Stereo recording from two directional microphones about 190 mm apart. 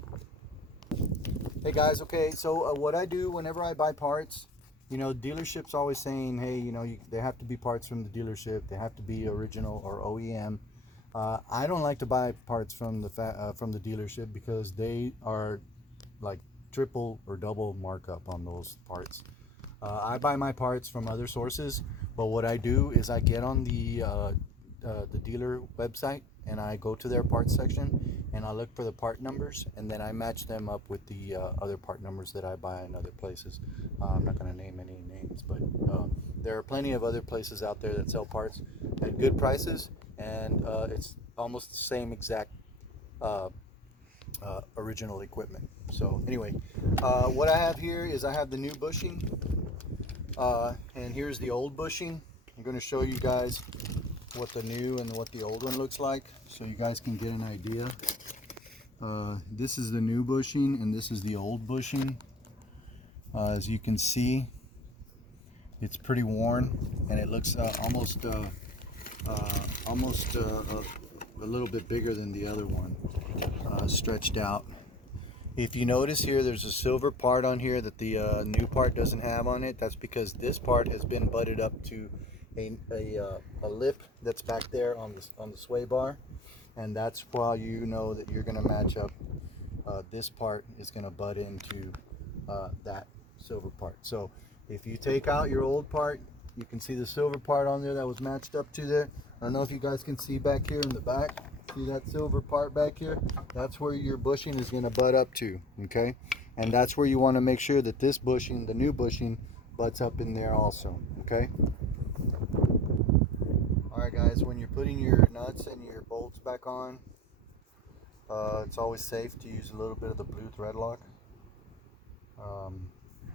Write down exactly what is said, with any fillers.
Hey guys, okay, so uh, what I do whenever I buy parts, you know, dealerships always saying, hey, you know, you, they have to be parts from the dealership, they have to be original or O E M. Uh, I don't like to buy parts from the fa uh, from the dealership because they are like triple or double markup on those parts. Uh, I buy my parts from other sources, but what I do is I get on the uh, uh, the dealer website and I go to their parts section and I look for the part numbers, and then I match them up with the uh, other part numbers that I buy in other places. Uh, I'm not going to name any names, but uh, there are plenty of other places out there that sell parts at good prices, and uh, it's almost the same exact uh, uh, original equipment. So anyway, uh, what I have here is I have the new bushing, uh, and here's the old bushing. I'm going to show you guys what the new and what the old one looks like, so you guys can get an idea. Uh, this is the new bushing and this is the old bushing. Uh, as you can see, it's pretty worn and it looks uh, almost uh, uh, almost uh, a, a little bit bigger than the other one, uh, stretched out. If you notice here, there's a silver part on here that the uh, new part doesn't have on it. That's because this part has been butted up to a, a, uh, a lip that's back there on the, on the sway bar, and that's why you know that you're going to match up. Uh, this part is going to butt into uh, that silver part. So if you take out your old part, you can see the silver part on there that was matched up to there. I don't know if you guys can see back here in the back. See that silver part back here? That's where your bushing is going to butt up to, okay? And that's where you want to make sure that this bushing, the new bushing, butts up in there also, okay? Alright guys, when you're putting your nuts and your bolts back on, uh, it's always safe to use a little bit of the blue thread lock. Um,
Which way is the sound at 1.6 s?
25° left (ahead or behind).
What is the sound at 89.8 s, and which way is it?
Speech, 35° left (ahead or behind).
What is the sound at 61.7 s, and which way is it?
Speech, 35° left (ahead or behind).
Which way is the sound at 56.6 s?
30° left (ahead or behind).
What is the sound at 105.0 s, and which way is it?
Speech, 50° left (ahead or behind).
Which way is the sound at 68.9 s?
50° left (ahead or behind).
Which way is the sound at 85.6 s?
20° left (ahead or behind).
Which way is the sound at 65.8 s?
40° left (ahead or behind).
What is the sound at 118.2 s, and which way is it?
Speech, 15° left (ahead or behind).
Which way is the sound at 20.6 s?
10° left (ahead or behind).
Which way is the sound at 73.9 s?
30° left (ahead or behind).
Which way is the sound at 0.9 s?
Centre (ahead or behind).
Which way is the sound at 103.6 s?
20° left (ahead or behind).